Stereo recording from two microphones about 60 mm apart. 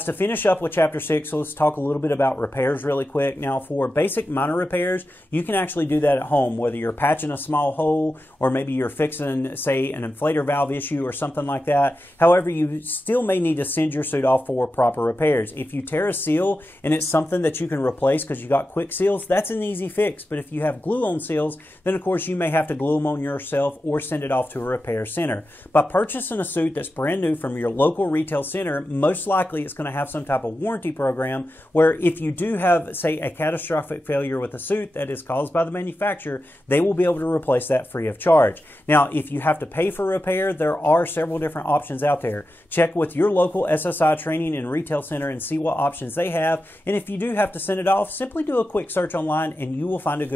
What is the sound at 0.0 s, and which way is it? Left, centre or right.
Speech, left.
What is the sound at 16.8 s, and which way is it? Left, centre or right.
Speech, left.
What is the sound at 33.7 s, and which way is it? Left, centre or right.
Speech, left.